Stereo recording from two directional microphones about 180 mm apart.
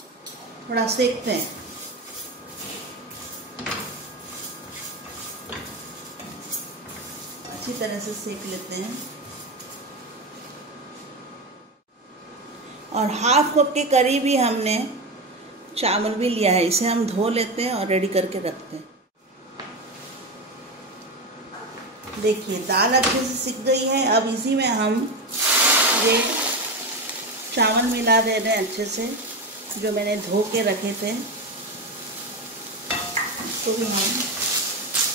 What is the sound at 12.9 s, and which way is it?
A woman's voice, 40° right (ahead or behind).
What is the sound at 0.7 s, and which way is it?
A woman's voice, 60° right (ahead or behind).